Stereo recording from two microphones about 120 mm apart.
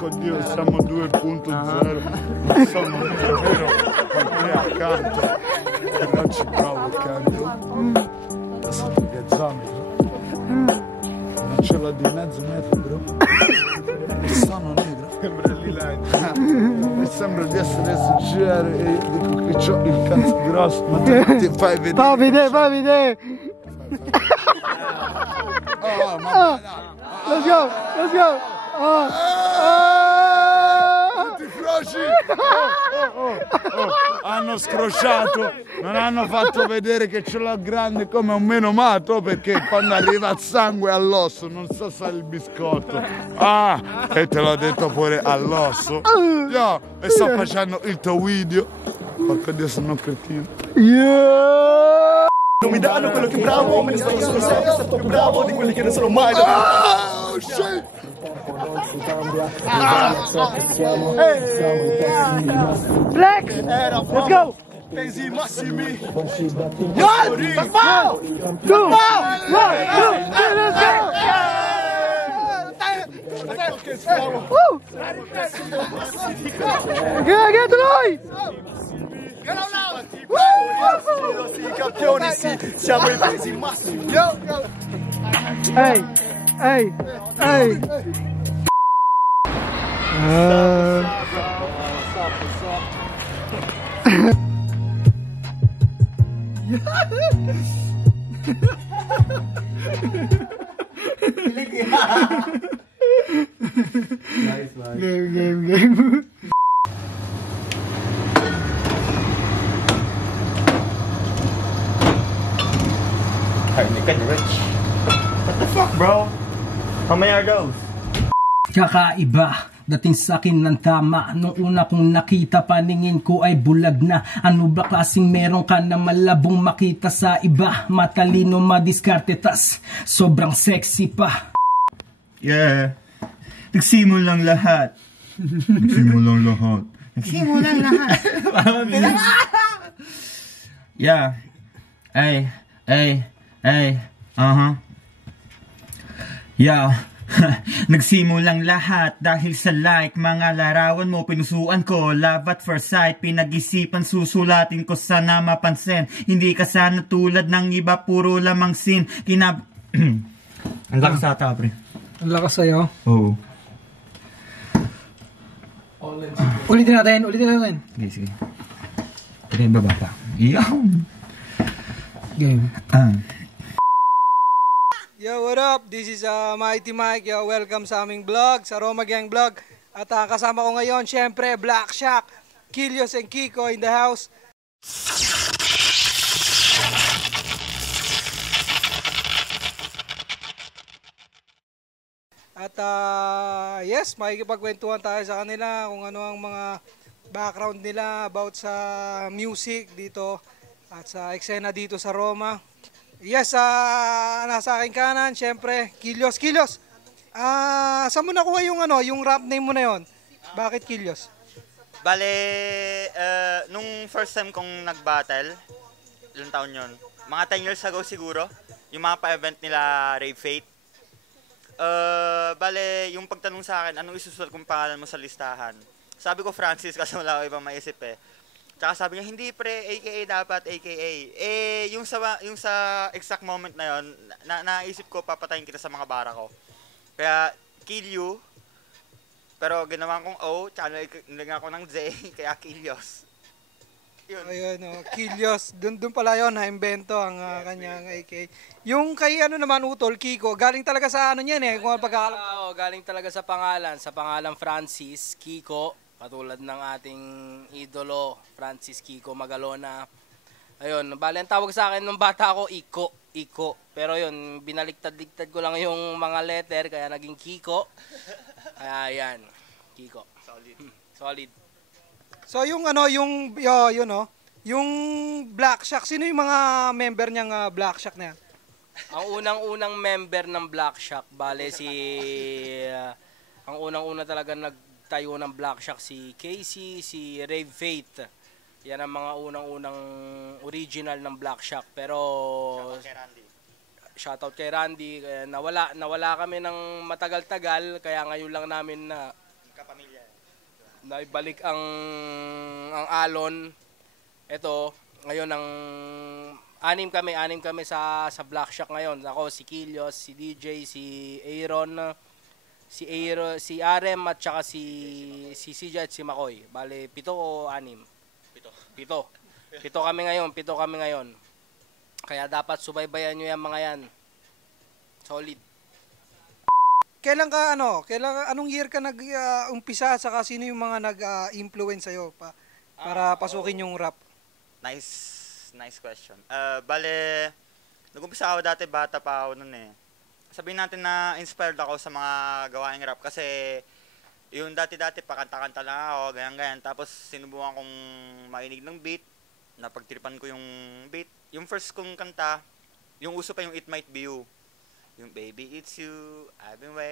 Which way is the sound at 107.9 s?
15° left (ahead or behind).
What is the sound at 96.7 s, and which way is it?
Speech, 15° right (ahead or behind).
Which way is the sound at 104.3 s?
15° right (ahead or behind).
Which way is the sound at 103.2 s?
15° right (ahead or behind).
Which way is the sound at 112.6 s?
35° left (ahead or behind).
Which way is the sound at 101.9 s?
15° left (ahead or behind).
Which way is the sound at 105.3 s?
20° left (ahead or behind).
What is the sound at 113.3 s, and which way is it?
Vehicle, 15° left (ahead or behind).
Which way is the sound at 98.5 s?
15° right (ahead or behind).